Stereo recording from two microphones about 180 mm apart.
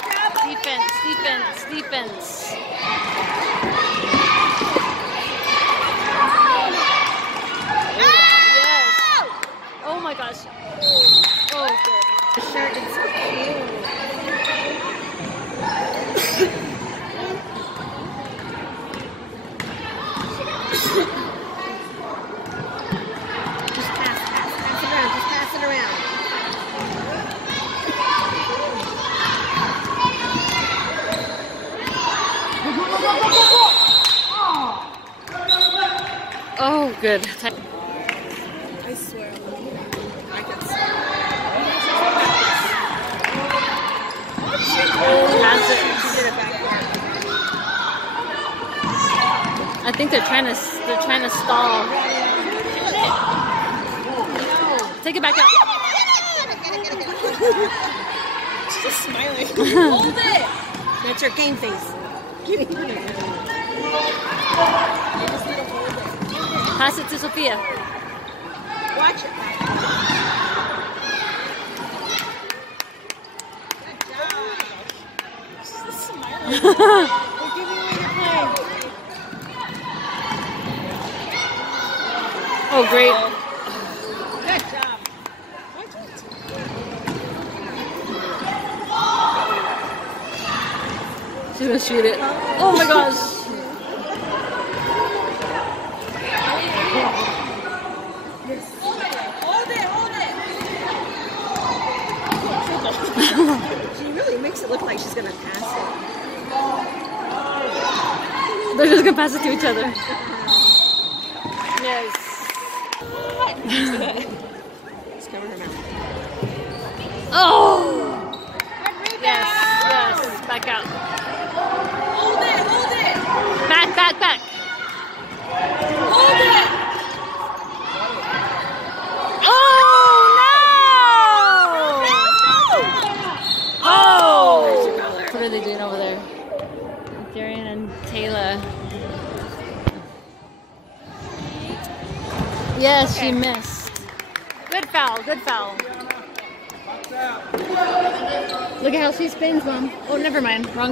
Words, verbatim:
Defense, defense, defense. Yes. Oh my gosh. Oh, good. The shirt is so cute. Just pass, pass, pass it around. Just pass it around. Oh, good. I swear, I can see. Has it? She did it backward. I think they're trying to they're trying to stall. Take it back out. She's just smiling. Hold it. That's her game face. Keep it. Pass it to Sophia. Watch it. Good job. She's smiling. We're giving away your play. Oh, great. Good job. Watch it. She's gonna shoot it. Oh my gosh. She really makes it look like she's gonna pass it. They're just gonna pass it to each other. Yes. Just cover her mouth. Oh! Yes, yes. Back out. Hold it, hold it! Back, back, back! Hold it! What are they doing over there? Darian and Taylor. Yes, okay. She missed. Good foul, good foul. Look at how she spins, Mom. Oh, never mind. Wrong.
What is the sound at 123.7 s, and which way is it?
Music, 5° left (ahead or behind).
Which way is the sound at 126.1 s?
60° left (ahead or behind).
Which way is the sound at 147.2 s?
75° left (ahead or behind).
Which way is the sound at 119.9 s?
Centre (ahead or behind).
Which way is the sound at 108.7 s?
5° left (ahead or behind).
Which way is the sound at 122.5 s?
65° left (ahead or behind).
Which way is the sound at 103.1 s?
10° left (ahead or behind).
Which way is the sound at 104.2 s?
70° right (ahead or behind).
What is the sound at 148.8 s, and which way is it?
Speech, 50° left (ahead or behind).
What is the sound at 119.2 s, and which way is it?
Run, centre (ahead or behind).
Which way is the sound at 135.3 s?
20° left (ahead or behind).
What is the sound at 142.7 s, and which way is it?
Basketball bounce, 20° left (ahead or behind).